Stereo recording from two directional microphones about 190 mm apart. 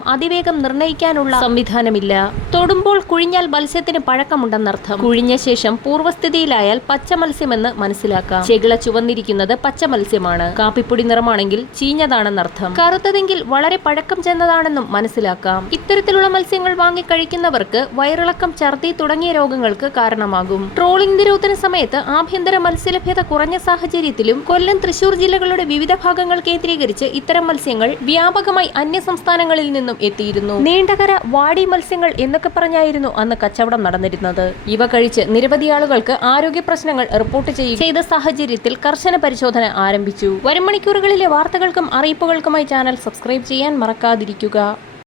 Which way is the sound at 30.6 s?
35° left (ahead or behind).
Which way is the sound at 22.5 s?
25° left (ahead or behind).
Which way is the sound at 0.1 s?
30° left (ahead or behind).